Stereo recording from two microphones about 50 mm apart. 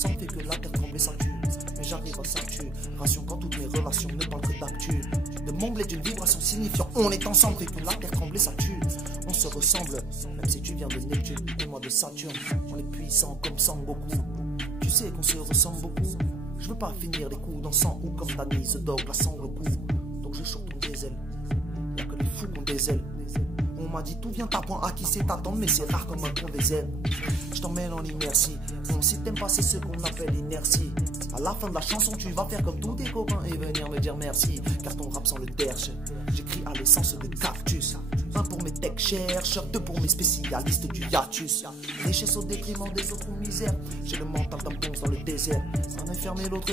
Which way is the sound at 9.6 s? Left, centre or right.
Centre.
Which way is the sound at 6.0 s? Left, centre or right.
Centre.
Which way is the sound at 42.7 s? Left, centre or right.
Centre.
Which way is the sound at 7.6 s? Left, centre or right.
Centre.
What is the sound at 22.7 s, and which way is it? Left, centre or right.
Music, centre.